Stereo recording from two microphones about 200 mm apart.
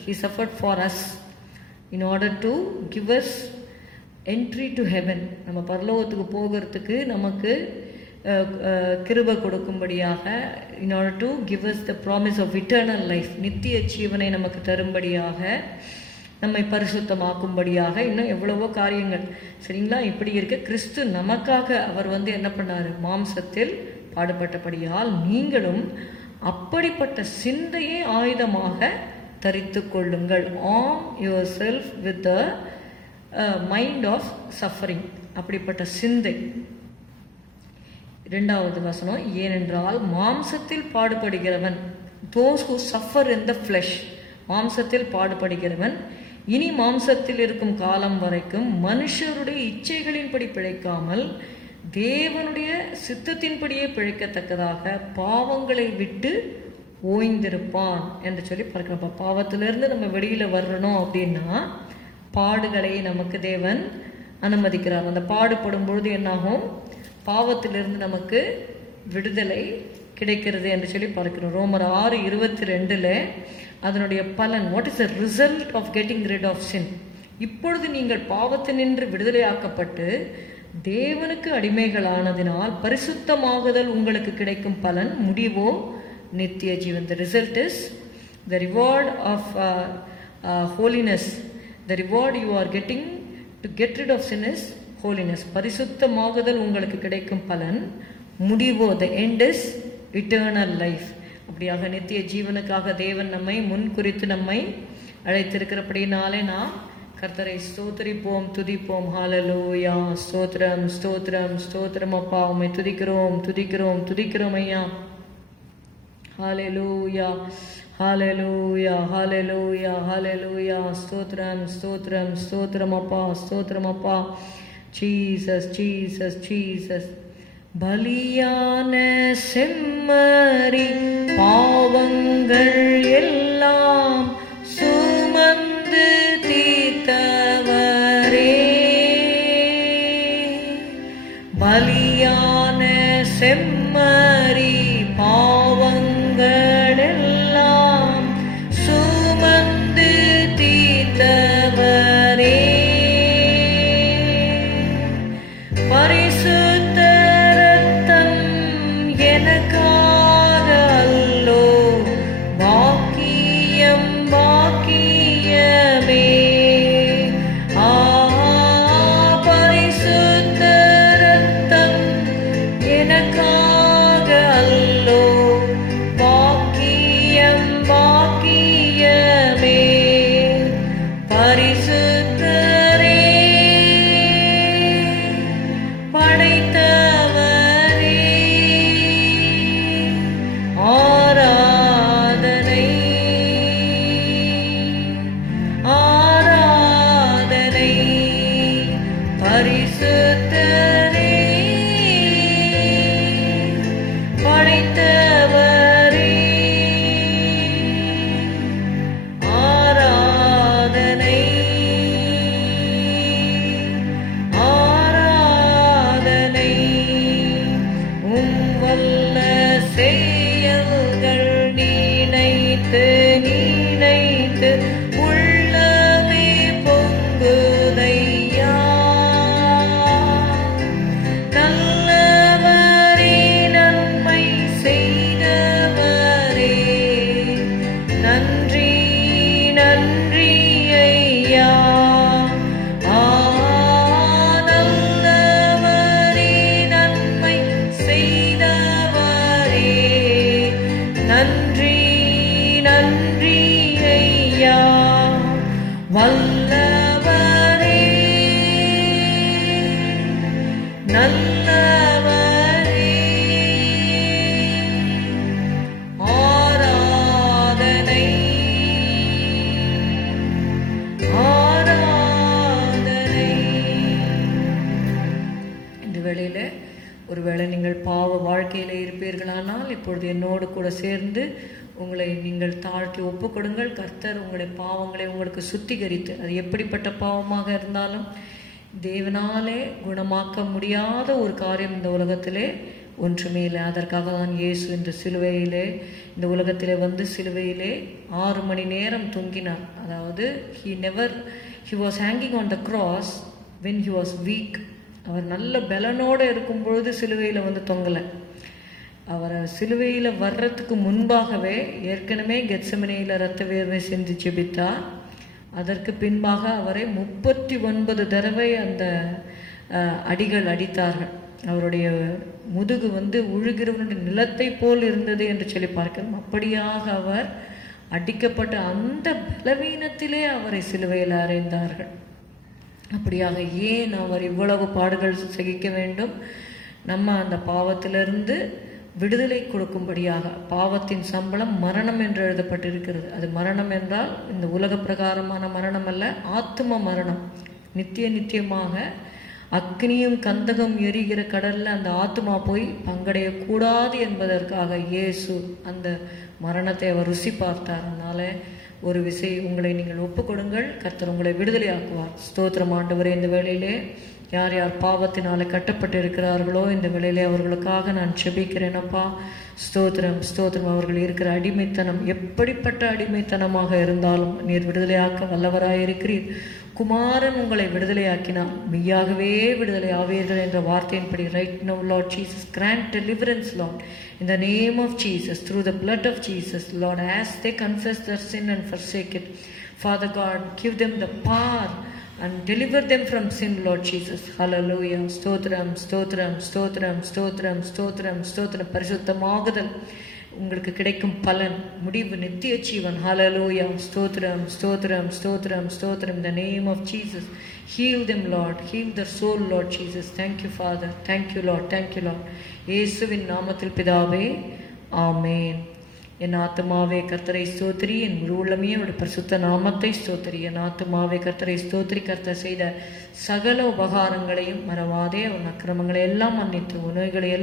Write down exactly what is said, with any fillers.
He suffered for us in order to give us entry to heaven. நம்ம பரலோகத்துக்கு போகிறதுக்கு நமக்கு கிருபை கொடுக்கும்படியாக, in order to give us the promise of eternal life, நித்திய ஜீவனை நமக்கு தரும்படியாக, நம்மை பரிசுத்தமாக்கும்படியாக, இன்னும் எவ்வளவோ காரியங்கள். சரிங்களா? இப்படி இருக்க கிறிஸ்து நமக்காக அவர் வந்து என்ன பண்ணார்? மாம்சத்தில் பாடுபட்டபடியால் நீங்களும் அப்படிப்பட்ட சிந்தையை ஆயுதமாக தரித்து கொள்ளுங்கள். Arm your self with the mind of suffering. அப்படிப்பட்ட சிந்தை. இரண்டாவது வசனம், ஏனென்றால் மாம்சத்தில் பாடுபடுகிறவன், those who suffer in the flesh, மாம்சத்தில் பாடுபடுகிறவன் இனி மாம்சத்தில் இருக்கும் காலம் வரைக்கும் மனுஷருடைய இச்சைகளின்படி பிழைக்காமல் தேவனுடைய சித்தத்தின்படியே பிழைக்கத்தக்கதாக பாவங்களை விட்டு ஓய்ந்திருப்பான் என்று சொல்லி பார்க்கிறோம். பாவத்திலிருந்து நம்ம வெளியில வரணும் அப்படின்னா பாடுகளை நமக்கு தேவன் அனுமதிக்கிறார். அந்த பாடுபடும் பொழுது என்னாகும்? பாவத்திலிருந்து நமக்கு விடுதலை கிடைக்கிறது என்று சொல்லி பார்க்கிறோம். ரோமர் ஆறு இருபத்தி ரெண்டுல அதனுடைய பலன், what is the result of getting rid of சின்? இப்பொழுது நீங்கள் பாவத்தினின்று விடுதலையாக்கப்பட்டு தேவனுக்கு அடிமைகளானதினால் பரிசுத்தமாகுதல் உங்களுக்கு கிடைக்கும் பலன் முடிவோ நித்திய ஜீவன். The result is the reward of uh, uh, holiness. The reward you are getting to get rid of sin is holiness. பரிசுத்தமாகுதல் உங்களுக்கு கிடைக்கும் பலன் முடிவோ, the end is eternal life. அப்படியாக நித்திய ஜீவனுக்காக தேவன் நம்மை முன் குறித்து நம்மை அழைத்திருக்கிறபடினாலே நாம் கர்த்தரை ஸ்தோத்திரிப்போம், துதிப்போம். ஹல்லேலூயா. ஸ்தோத்திரம், ஸ்தோத்திரம், ஸ்தோத்திரம் அப்பா. உம்மை துதிக்கிறோம், துதிக்கிறோம், துதிக்கிறோம் ஐயா. ஹல்லேலூயா, ஹல்லேலூயா, ஹல்லேலூயா, ஹல்லேலூயா. ஸ்தோத்திரம், ஸ்தோத்திரம், ஸ்தோத்திரம் அப்பா, ஸ்தோத்திரம் அப்பா. Jesus, Jesus, Jesus. பலியான செம்மறி பாவங்கள் எல்லாம் சுமந்து தீர்த்தவரே, பலியான செம்மறி பாவங்கள் எல்லாம் சுமந்து தீர்த்தவரே, பரிசுத்த ரத்தம் எனக்காக அல்லோ பாக்கியம் பாக்கியமே. ஆ பரிசுத்த ரத்தம் எனக்காக அல்லோ பாக்கியம் பாக்கியமே. பரிசுத்தரே படைத்தவரே ஆராதனை, ஆராதனை. பரிசுத்தரே படைத்தவரே ஆராதனை. ஆராதனை உம் வல்ல செயல்கள் நினைத்து நினைத்து உள்ளமே பொங்குதையா. நல்லவரே நன்மை செய்தவரே நன்றி நன்றி ஐயா. ஆ நல்லவரே நன்மை செய்தவரே நன்றி நன்றி ஐயா. வல்லவரே நல்லவரே ஆராதனை ஆராதனை. இந்த வேளையில் ஒருவேளை நீங்கள் பாவ வாழ்க்கையில் இருப்பீர்களானால் இப்பொழுது என்னோடு கூட சேர்ந்து உங்களை நீங்கள் தாழ்த்தி ஒப்புக்கொடுங்கள். கர்த்தர் உங்களை பாவங்களை உங்களுக்கு சுத்திகரித்து, அது எப்படிப்பட்ட பாவமாக இருந்தாலும் தேவனாலே குணமாக்க முடியாத ஒரு காரியம் இந்த உலகத்திலே ஒன்றுமே இல்லை. அதற்காக தான் இயேசு இந்த சிலுவையிலே இந்த உலகத்திலே வந்து சிலுவையிலே ஆறு மணி நேரம் தொங்கினார். அதாவது he never he was hanging on the cross when he was weak. அவர் நல்ல பலனோடு இருக்கும் பொழுது சிலுவையில் வந்து தொங்கலை. அவரை சிலுவையில் வர்றதுக்கு முன்பாகவே ஏற்கனவே கெத்செமனேயில் இரத்த வேர்வை செஞ்சு ஜெபித்தார். அதற்கு பின்பாக அவரை முப்பத்தி ஒன்பது தடவை அந்த அடிகள் அடித்தார்கள். அவருடைய முதுகு வந்து உழுகிறவனுடைய நிலத்தை போல் இருந்தது என்று சொல்லி பார்க்கிறோம். அப்படியாக அவர் அடிக்கப்பட்ட அந்த பலவீனத்திலே அவரை சிலுவையில் அறைந்தார்கள். அப்படியாக ஏன் அவர் இவ்வளவு பாடுகள் சகிக்க வேண்டும்? நம்ம அந்த பாவத்திலிருந்து விடுதலை கொடுக்கும்படியாக. பாவத்தின் சம்பளம் மரணம் என்று எழுதப்பட்டிருக்கிறது. அது மரணம் என்றால் இந்த உலக பிரகாரமான மரணம் அல்ல, ஆத்தும மரணம். நித்திய நித்தியமாக அக்னியும் கந்தகம் எரிகிற கடல்ல அந்த ஆத்மா போய் பங்கடையக்கூடாது என்பதற்காக இயேசு அந்த மரணத்தை அவர் ருசி பார்த்தார். அதனால ஒரு விசை உங்களை நீங்கள் ஒப்புக்கொடுங்கள், கர்த்தர் உங்களை விடுதலை ஆக்குவார். ஸ்தோத்திரம் ஆண்டவரே. இந்த வேளையிலே யார் யார் பாவத்தினால கட்டப்பட்டு இருக்கிறார்களோ இந்த வேளையிலே அவர்களுக்காக நான் செபிக்கிறேனப்பா. ஸ்தோத்திரம் ஸ்தோத்திரம். அவர்கள் இருக்கிற அடிமைத்தனம் எப்படிப்பட்ட அடிமைத்தனமாக இருந்தாலும் நீர் விடுதலையாக்க வல்லவராயிருக்கிறீர். குமாரன் உங்களை விடுதலையாக்கினார், மெய்யாகவே விடுதலை ஆவீர்கள் என்ற வார்த்தையின்படி right now Lord Jesus grant deliverance Lord in the name of Jesus through the blood of Jesus Lord as they confess their sin and forsake it. Father God, give them the power and deliver them from sin Lord Jesus. Hallelujah. ஸ்தோத்திரம் ஸ்தோத்திரம் ஸ்தோத்திரம் ஸ்தோத்திரம் ஸ்தோத்திரம் ஸ்தோத்திரம். பரிசுத்தமாகுதல் உங்களுக்கு கிடைக்கும் பலன், முடிவு நித்திய ஜீவன். ஹalleluya. ஸ்தோத்திரம் ஸ்தோத்திரம் ஸ்தோத்திரம் ஸ்தோத்திரம். In the name of Jesus, heal them Lord, heal their soul Lord Jesus. Thank you Father, thank you Lord, thank you Lord. இயேசுவின் நாமத்தில் பிதாவே, ஆமென். என் ஆத்துமாவே கர்த்தரை ஸ்தோத்திரி, என் முழு உள்ளமே அவருடைய பரிசுத்த நாமத்தை ஸ்தோத்திரி. என் ஆத்துமாவே கர்த்தரை ஸ்தோத்திரி, கர்த்தர் செய்த சகல உபகாரங்களையும் மறவாதே, அவன் அக்கிரமங்களை எல்லாம் மன்னித்து உணவுகளை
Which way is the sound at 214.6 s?
50° left (ahead or behind).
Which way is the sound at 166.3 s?
45° left (ahead or behind).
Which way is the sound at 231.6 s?
50° left (ahead or behind).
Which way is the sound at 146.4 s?
50° left (ahead or behind).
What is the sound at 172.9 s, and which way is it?
Music, 50° left (ahead or behind).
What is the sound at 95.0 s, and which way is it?
A woman's voice, 50° left (ahead or behind).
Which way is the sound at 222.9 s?
50° left (ahead or behind).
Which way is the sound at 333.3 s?
50° left (ahead or behind).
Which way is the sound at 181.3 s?
50° left (ahead or behind).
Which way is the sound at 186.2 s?
50° left (ahead or behind).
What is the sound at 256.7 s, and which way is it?
Music, 45° left (ahead or behind).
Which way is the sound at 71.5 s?
50° left (ahead or behind).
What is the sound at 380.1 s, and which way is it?
Speech, 50° left (ahead or behind).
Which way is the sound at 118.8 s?
50° left (ahead or behind).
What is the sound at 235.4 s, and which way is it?
Music, 50° left (ahead or behind).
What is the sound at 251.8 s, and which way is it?
Music, 50° left (ahead or behind).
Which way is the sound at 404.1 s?
50° left (ahead or behind).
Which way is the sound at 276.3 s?
50° left (ahead or behind).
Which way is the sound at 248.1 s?
50° left (ahead or behind).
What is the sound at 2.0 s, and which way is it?
Speech, 50° left (ahead or behind).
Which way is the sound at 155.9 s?
50° left (ahead or behind).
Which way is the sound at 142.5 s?
50° left (ahead or behind).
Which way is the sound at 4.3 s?
45° left (ahead or behind).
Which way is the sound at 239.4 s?
50° left (ahead or behind).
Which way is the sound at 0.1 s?
50° left (ahead or behind).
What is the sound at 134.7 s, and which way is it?
Music, 50° left (ahead or behind).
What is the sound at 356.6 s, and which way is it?
Speech, 50° left (ahead or behind).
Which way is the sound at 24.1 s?
50° left (ahead or behind).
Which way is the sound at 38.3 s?
50° left (ahead or behind).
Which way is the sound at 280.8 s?
50° left (ahead or behind).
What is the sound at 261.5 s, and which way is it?
Music, 45° left (ahead or behind).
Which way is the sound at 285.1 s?
50° left (ahead or behind).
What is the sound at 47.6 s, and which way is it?
A man's voice, 50° left (ahead or behind).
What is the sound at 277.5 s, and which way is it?
Mantra, 50° left (ahead or behind).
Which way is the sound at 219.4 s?
50° left (ahead or behind).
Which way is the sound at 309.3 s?
45° left (ahead or behind).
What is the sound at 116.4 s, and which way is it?
Speech, 50° left (ahead or behind).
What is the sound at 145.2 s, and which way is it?
Mantra, 50° left (ahead or behind).